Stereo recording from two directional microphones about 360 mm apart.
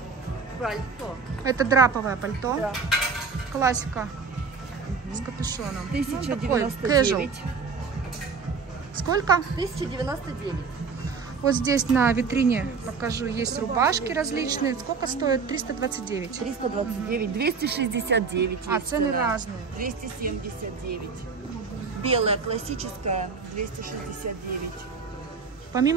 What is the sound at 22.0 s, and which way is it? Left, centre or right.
A woman's voice, centre.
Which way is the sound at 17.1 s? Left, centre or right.
Right.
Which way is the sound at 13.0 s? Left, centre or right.
Centre.